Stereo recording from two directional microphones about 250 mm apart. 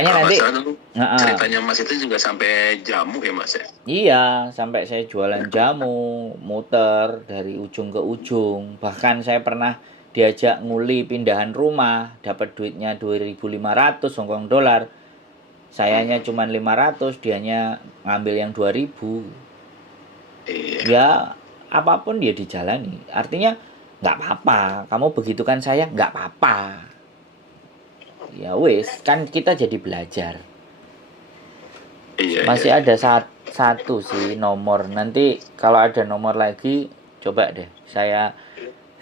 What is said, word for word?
Kalau nggak salah dulu uh-uh. ceritanya Mas itu juga sampai jamu ya Mas ya? Iya, sampai saya jualan jamu, muter dari ujung ke ujung. Bahkan saya pernah diajak nguli pindahan rumah, dapat duitnya dua ribu lima ratus Hongkong dolar. Sayanya hmm. cuma lima ratus, dianya ngambil yang dua ribu. Iya. Ya, apapun dia dijalani. Artinya nggak apa-apa. Kamu begitu kan saya, nggak apa-apa. Ya wis, kan kita jadi belajar. Iya, Masih iya. ada saat, satu sih nomor. Nanti kalau ada nomor lagi, coba deh saya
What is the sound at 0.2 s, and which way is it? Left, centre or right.
Speech, left.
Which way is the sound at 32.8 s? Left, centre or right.
Centre.